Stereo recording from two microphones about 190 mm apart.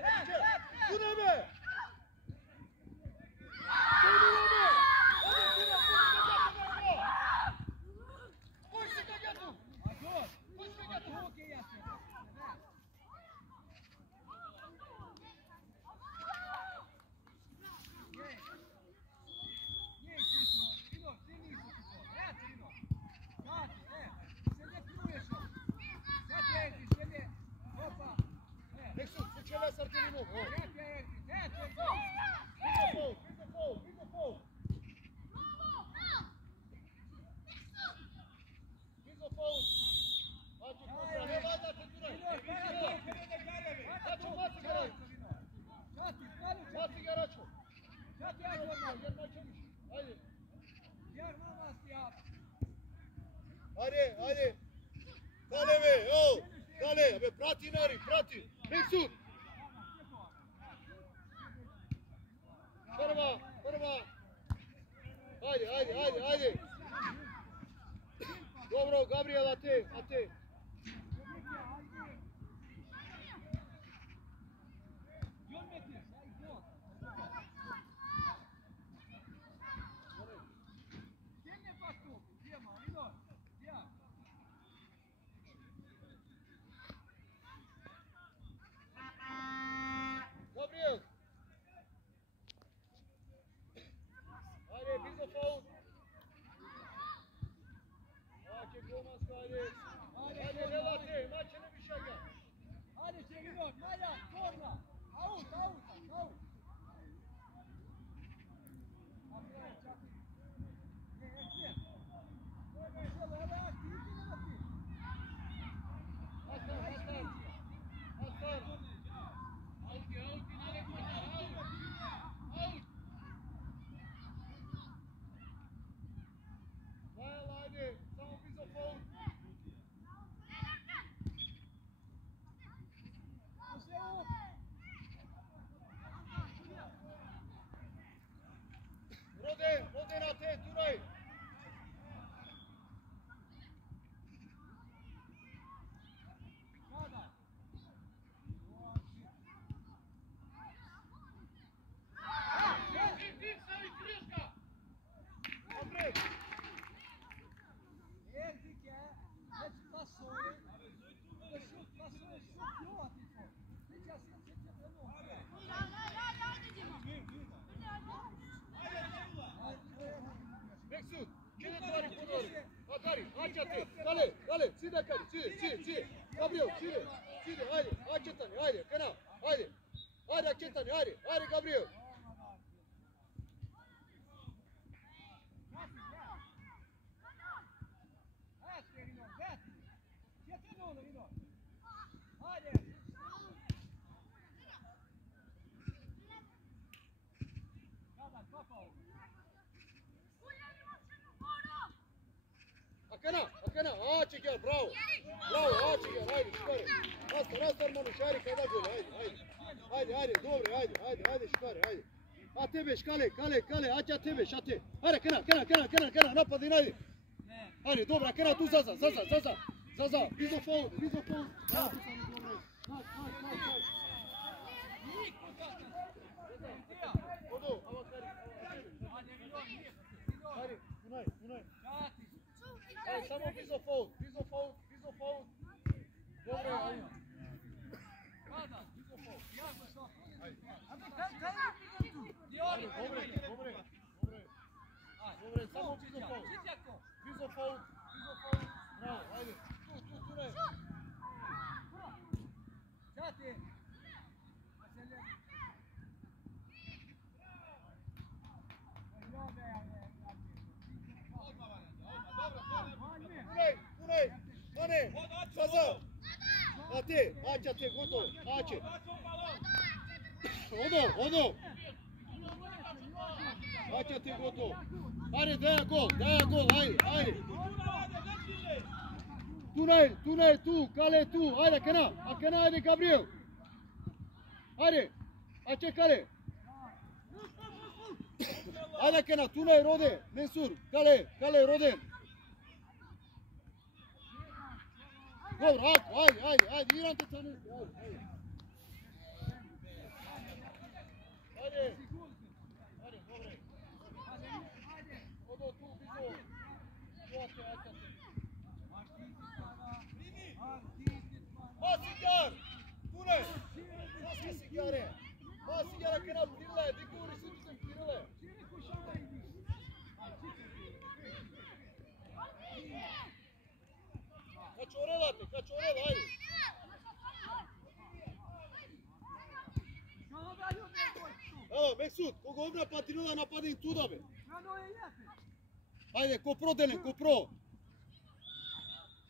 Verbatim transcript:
Bu ne be? Ajde, ajde. Dale be, evo. Dale, be, prati Nari, prati. Meksut. Prva, prva. Ajde, ajde, ajde, ajde. Dobro, Gabriel, a te, a te. Gabriel. Ajde, bizo faul. Hake Gomas Kale. Ajde, relate, maçını bir şey gel. Hadi çeviriyor, Maya, korna. Out, out, out. Rode, rode na te, turaj! Meksut, cine doare culoare? Atari, hace-te, dale, dale, ține cari, ține, ține, ține. Gabriel, ține, ține, haide, hace-te-ne, haide, că na, haide. Haide, hace-te-ne, haide, haide, Gabriel. Akana, Akana, ači Gjel, bravo! Bravo, ači Gjel, ajde, škare! Rasta, rasta, Armanu, šari kada gole, ajde, ajde! Ajde, ajde, dobro, ajde, ajde, ajde, škare, ajde! A tebe, škale, kale, kale, ači a tebe, šate! Ajde, Kana, Kana, Kana, Kana, Kana, napadi, ajde! Ajde, dobro, Kana, tu Zaza, Zaza, Zaza! Zaza, iza faul, iza faul! Ajde, ajde, ajde, ajde! Odo, avakari, ajde, unaj, unaj! Ajde, samo pizo faul, pizo faul, pizo faul. Dobro, ajde. Kada? Pizo faul. Jasno što? Ajde. Ajde, kaj, kaj je pizo tu? Ajde, dobre, dobre, dobre. Dobre, samo pizo faul. Pizo faul, pizo faul. Bravo, ajde. Tu, tu, tu ne. Čati. Mane, Zaza, a ti, aća te, gotovo, aće. Odo, odo. Aća te, gotovo. Ajde, daja gol, daja gol, ajde, ajde. Tunaj, tunaj tu, Kale tu, ajde, Kana, a Kana, ajde, Gabriel. Ajde, aće Kale. Ajde, Kana, tunaj, Rode, Mensur, Kale, Kale, Rode. Dobro, ajde, ajde, ajde, ajde, igram te tamo, ajde, ajde. Ajde, ajde, dobre. Odo tu, bizo. Jovate, ajde. Ma Sigar, tu ne. Maske Sigare. Ma Sigara Kana Pirile, diguri su ti Pirile. Kačorelate, kačorela, ajde. Evo, Meksut, koga obra patinula napadim tuda be. Ajde, ko pro Delen, ko pro.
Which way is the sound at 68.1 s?
50° left (ahead or behind).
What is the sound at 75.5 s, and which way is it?
Basketball bounce, 45° left (ahead or behind).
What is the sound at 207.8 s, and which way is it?
Speech, 35° left (ahead or behind).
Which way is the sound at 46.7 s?
50° left (ahead or behind).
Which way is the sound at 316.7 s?
50° left (ahead or behind).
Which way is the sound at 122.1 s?
60° left (ahead or behind).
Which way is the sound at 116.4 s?
55° left (ahead or behind).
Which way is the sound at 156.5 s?
50° left (ahead or behind).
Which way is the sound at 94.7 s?
55° left (ahead or behind).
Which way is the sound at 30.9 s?
55° right (ahead or behind).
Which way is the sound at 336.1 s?
50° left (ahead or behind).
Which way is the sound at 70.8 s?
55° left (ahead or behind).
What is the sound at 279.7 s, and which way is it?
Speech, 55° left (ahead or behind).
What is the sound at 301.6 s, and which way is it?
Speech, 45° left (ahead or behind).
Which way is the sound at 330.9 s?
45° left (ahead or behind).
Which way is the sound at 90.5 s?
60° left (ahead or behind).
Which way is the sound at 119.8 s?
55° left (ahead or behind).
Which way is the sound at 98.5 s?
55° left (ahead or behind).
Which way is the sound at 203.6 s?
55° left (ahead or behind).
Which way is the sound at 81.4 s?
55° right (ahead or behind).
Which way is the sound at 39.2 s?
45° left (ahead or behind).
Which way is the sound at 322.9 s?
20° left (ahead or behind).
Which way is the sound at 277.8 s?
30° left (ahead or behind).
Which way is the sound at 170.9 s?
50° left (ahead or behind).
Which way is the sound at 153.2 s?
50° left (ahead or behind).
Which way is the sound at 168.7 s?
55° left (ahead or behind).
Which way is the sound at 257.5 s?
55° left (ahead or behind).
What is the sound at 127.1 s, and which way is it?
Vehicle, 55° left (ahead or behind).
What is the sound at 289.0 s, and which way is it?
Speech, 50° left (ahead or behind).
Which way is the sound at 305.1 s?
50° left (ahead or behind).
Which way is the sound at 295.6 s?
50° left (ahead or behind).